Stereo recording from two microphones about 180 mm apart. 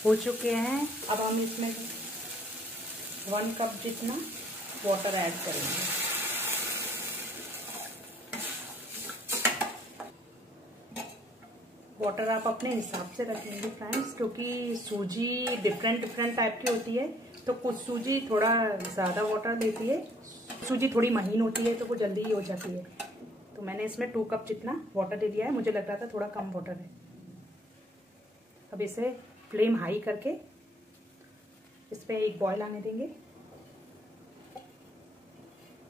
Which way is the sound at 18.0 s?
20° right (ahead or behind).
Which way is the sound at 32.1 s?
15° right (ahead or behind).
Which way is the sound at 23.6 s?
10° right (ahead or behind).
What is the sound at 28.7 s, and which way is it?
Speech, 15° right (ahead or behind).